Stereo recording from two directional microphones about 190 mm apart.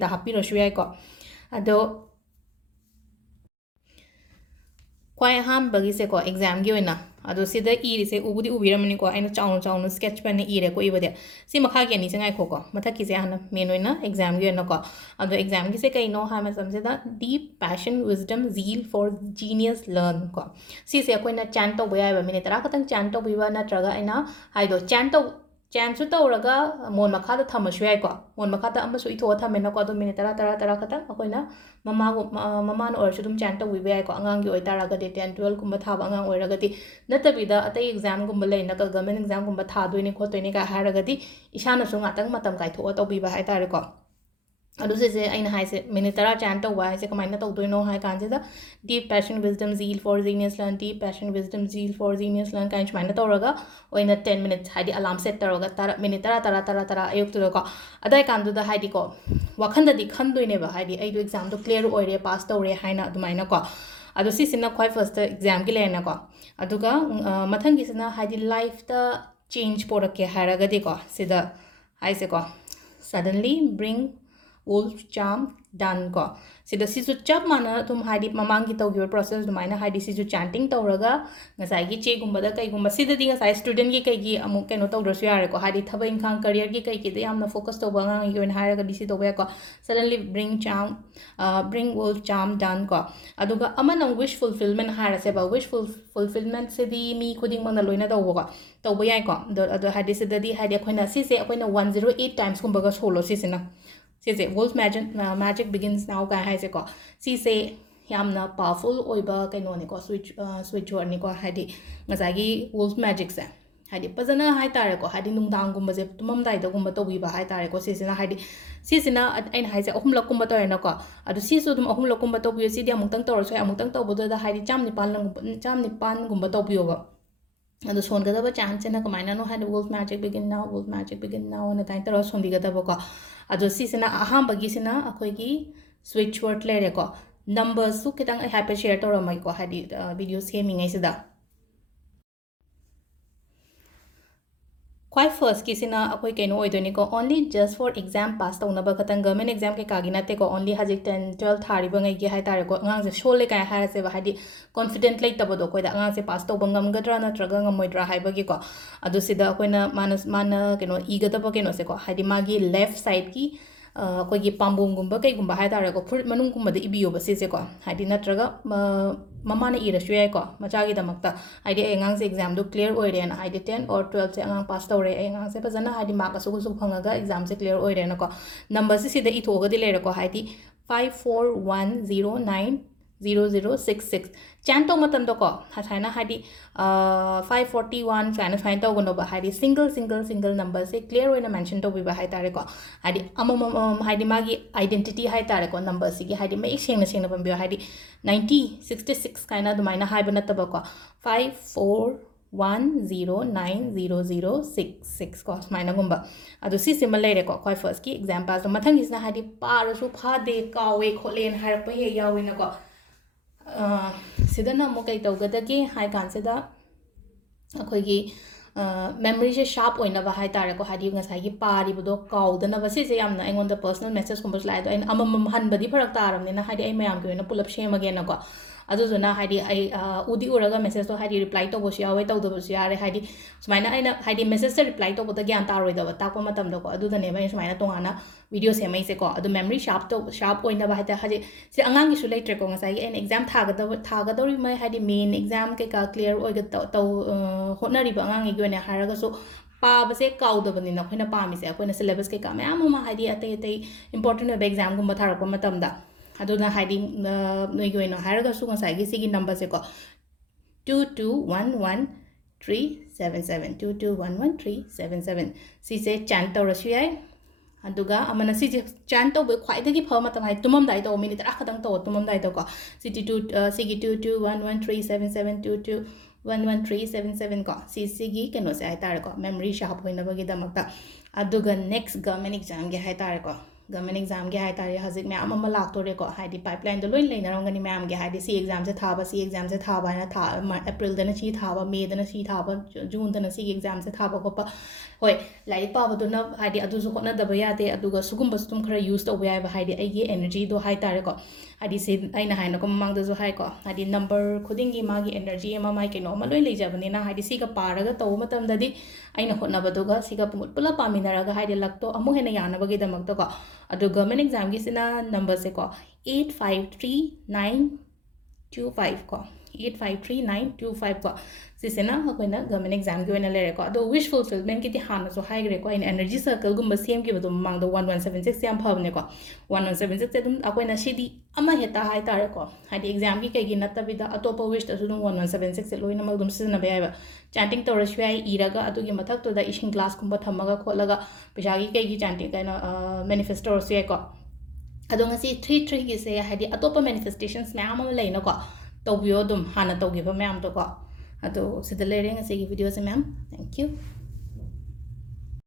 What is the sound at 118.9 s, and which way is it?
A woman's voice, 35° left (ahead or behind).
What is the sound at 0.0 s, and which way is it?
A woman's voice, 25° left (ahead or behind).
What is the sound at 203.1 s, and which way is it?
Speech, 25° left (ahead or behind).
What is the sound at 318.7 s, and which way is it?
A woman's voice, 35° left (ahead or behind).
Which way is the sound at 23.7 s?
25° left (ahead or behind).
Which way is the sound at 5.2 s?
30° left (ahead or behind).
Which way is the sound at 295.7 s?
40° left (ahead or behind).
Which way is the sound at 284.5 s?
35° left (ahead or behind).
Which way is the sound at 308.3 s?
35° left (ahead or behind).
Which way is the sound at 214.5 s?
35° left (ahead or behind).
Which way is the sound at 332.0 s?
35° left (ahead or behind).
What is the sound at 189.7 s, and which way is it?
Speech, 25° left (ahead or behind).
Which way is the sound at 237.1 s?
30° left (ahead or behind).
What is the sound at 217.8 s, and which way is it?
A woman's voice, 30° left (ahead or behind).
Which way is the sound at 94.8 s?
30° left (ahead or behind).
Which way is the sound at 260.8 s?
35° left (ahead or behind).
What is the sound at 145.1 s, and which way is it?
Speech, 30° left (ahead or behind).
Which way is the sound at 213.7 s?
35° left (ahead or behind).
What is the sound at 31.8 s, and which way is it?
Speech, 25° left (ahead or behind).